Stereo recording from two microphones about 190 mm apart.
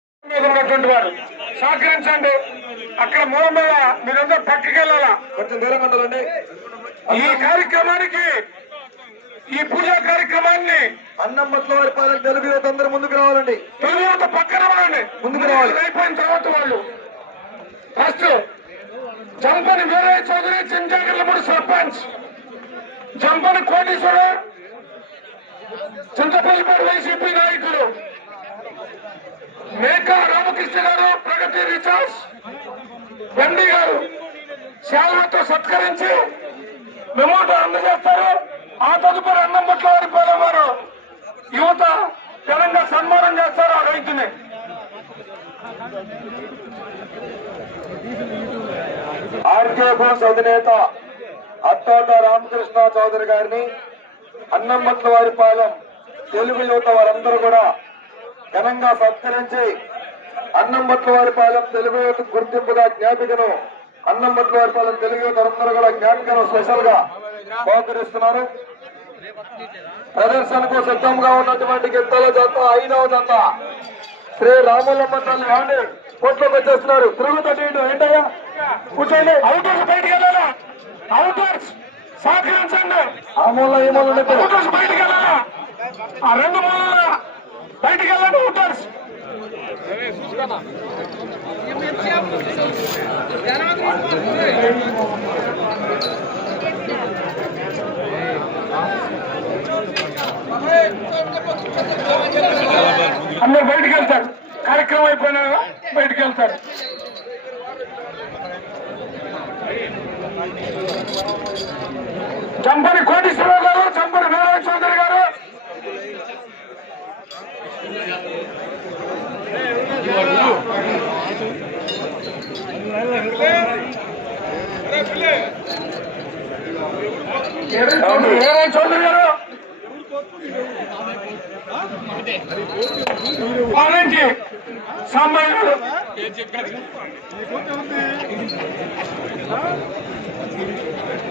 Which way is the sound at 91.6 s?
65° left (ahead or behind).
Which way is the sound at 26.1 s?
45° right (ahead or behind).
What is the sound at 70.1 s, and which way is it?
A man's voice, 25° right (ahead or behind).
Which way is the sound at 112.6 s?
25° left (ahead or behind).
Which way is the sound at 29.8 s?
45° right (ahead or behind).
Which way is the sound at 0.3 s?
55° right (ahead or behind).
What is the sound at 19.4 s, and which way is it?
A man's voice, 45° right (ahead or behind).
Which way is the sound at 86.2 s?
35° left (ahead or behind).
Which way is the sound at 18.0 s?
50° right (ahead or behind).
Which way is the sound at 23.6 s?
40° right (ahead or behind).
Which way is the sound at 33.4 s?
45° right (ahead or behind).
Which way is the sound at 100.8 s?
35° left (ahead or behind).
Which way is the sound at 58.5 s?
35° right (ahead or behind).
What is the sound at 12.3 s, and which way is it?
A man's voice, 80° right.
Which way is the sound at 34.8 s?
45° right (ahead or behind).